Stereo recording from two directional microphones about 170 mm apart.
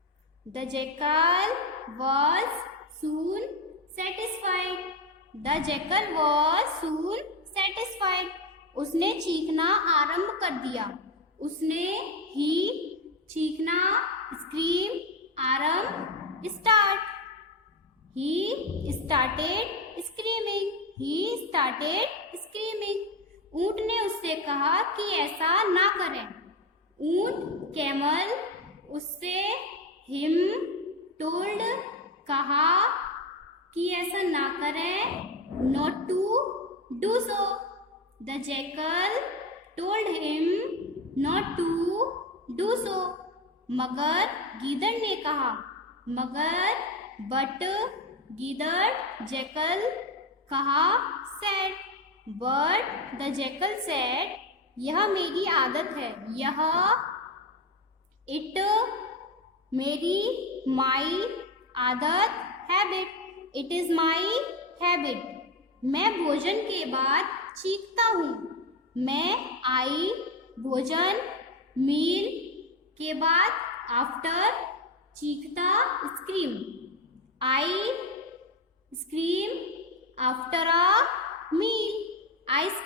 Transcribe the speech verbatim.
The jackal was soon satisfied. The jackal was soon satisfied. उसने चीखना आरंभ कर दिया. उसने ही चीखना scream आरंभ start. He started screaming. He started screaming. ऊंट ने उससे कहा कि ऐसा ना करें. ऊंट कैमल उससे him told कहा कि ऐसा ना करें. not to do so. The jackal told him not to do so. मगर गीदड़ ने कहा. मगर but गीदड़ jackal कहा said. but the jackal said यह मेरी आदत है. यह it मेरी my आदत habit. it is my habit. मैं भोजन के बाद चीखता हूँ. मैं आई भोजन मील के बाद after चीखता scream. I scream after a meal. I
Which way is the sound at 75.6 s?
45° right (ahead or behind).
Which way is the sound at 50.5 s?
30° right (ahead or behind).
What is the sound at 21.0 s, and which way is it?
A woman's voice, 25° right (ahead or behind).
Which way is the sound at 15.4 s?
40° right (ahead or behind).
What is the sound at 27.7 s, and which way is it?
A woman's voice, 35° right (ahead or behind).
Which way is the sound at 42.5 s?
35° right (ahead or behind).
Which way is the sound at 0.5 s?
30° right (ahead or behind).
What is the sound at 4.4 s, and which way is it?
A woman's voice, 45° right (ahead or behind).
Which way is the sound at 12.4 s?
25° right (ahead or behind).